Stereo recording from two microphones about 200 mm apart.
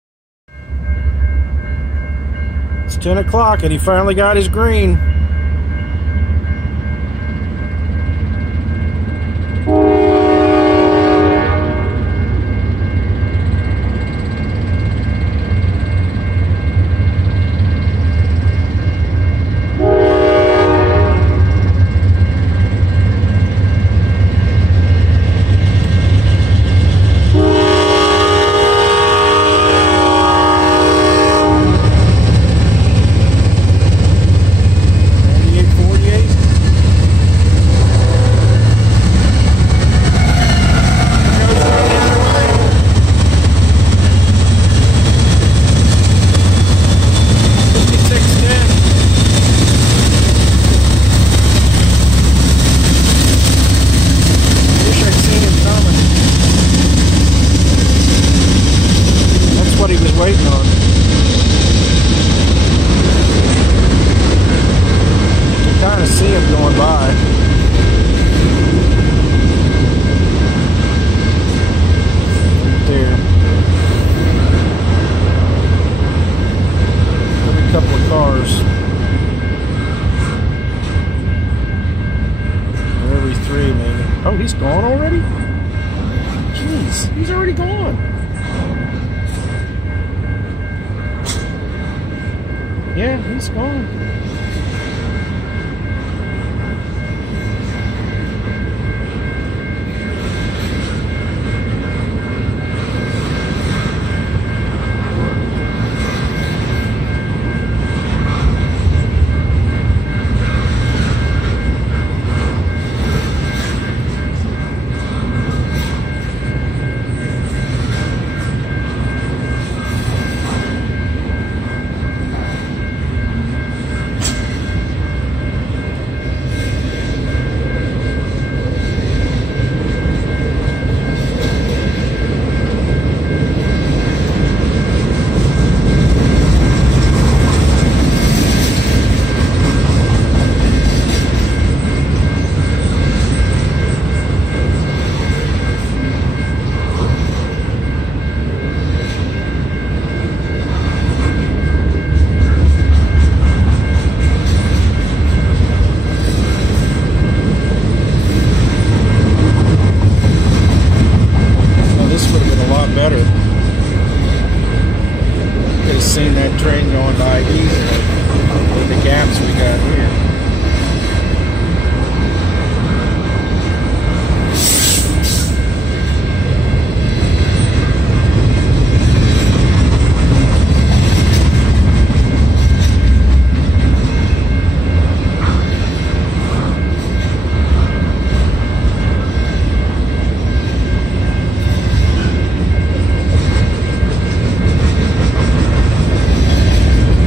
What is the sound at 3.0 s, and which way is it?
Speech, 30° left (ahead or behind).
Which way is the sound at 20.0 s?
10° right (ahead or behind).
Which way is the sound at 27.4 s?
35° right (ahead or behind).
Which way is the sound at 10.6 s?
10° right (ahead or behind).